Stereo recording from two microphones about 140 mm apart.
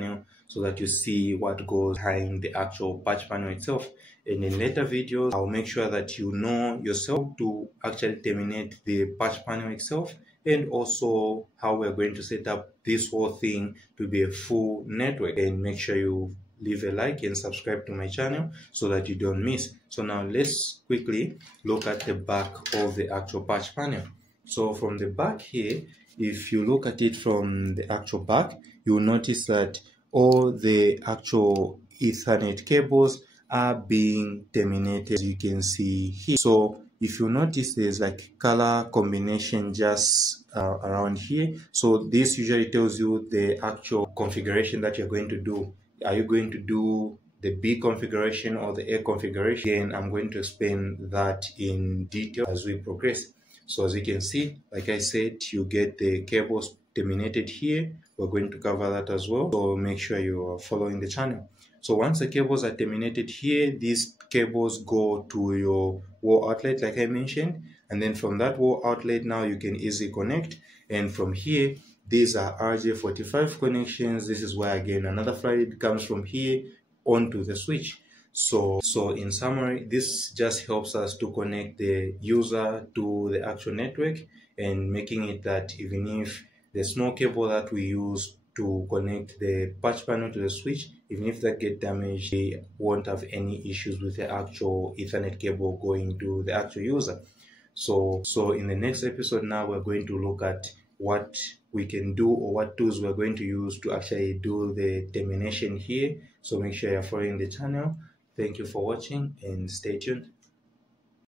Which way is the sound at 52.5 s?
15° right (ahead or behind).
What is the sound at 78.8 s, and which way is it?
Speech, 5° right (ahead or behind).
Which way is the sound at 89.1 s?
10° right (ahead or behind).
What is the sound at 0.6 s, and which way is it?
Speech, 10° left (ahead or behind).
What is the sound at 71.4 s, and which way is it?
Speech, 15° right (ahead or behind).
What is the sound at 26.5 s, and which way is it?
Speech, 25° right (ahead or behind).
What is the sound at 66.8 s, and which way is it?
Speech, centre (ahead or behind).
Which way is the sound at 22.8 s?
10° left (ahead or behind).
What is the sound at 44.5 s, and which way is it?
Speech, 10° right (ahead or behind).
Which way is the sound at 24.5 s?
15° right (ahead or behind).